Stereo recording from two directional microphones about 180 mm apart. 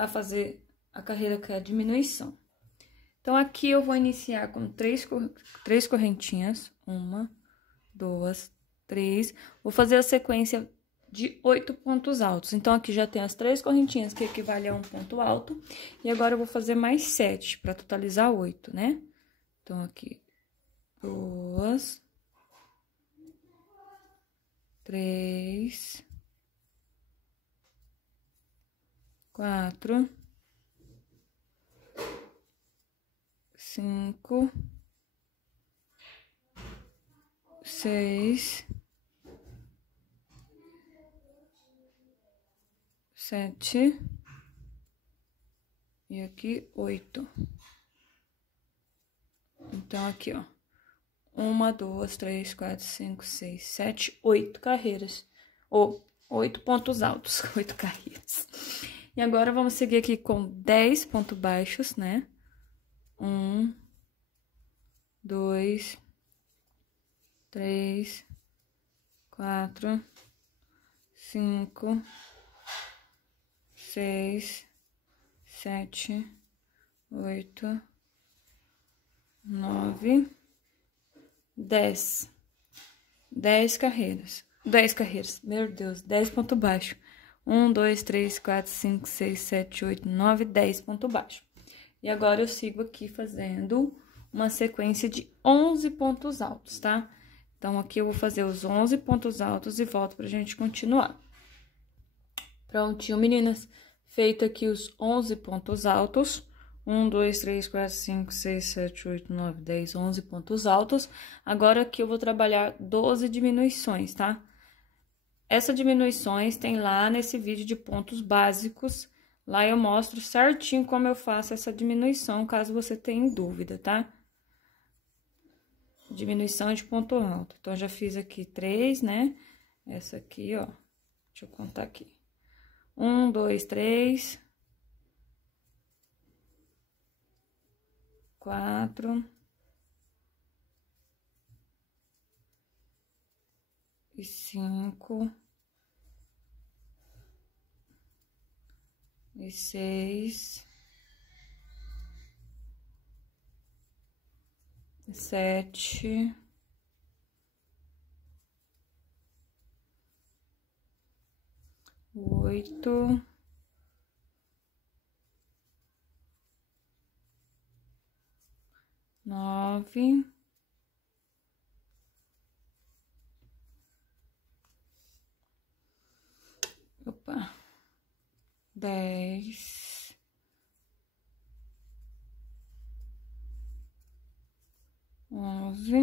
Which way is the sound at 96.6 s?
40° left (ahead or behind).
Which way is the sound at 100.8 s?
35° left (ahead or behind).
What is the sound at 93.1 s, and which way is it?
A woman's voice, 50° left (ahead or behind).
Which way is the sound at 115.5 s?
40° left (ahead or behind).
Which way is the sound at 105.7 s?
45° left (ahead or behind).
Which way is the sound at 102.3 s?
25° left (ahead or behind).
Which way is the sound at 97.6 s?
45° left (ahead or behind).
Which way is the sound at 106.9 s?
40° left (ahead or behind).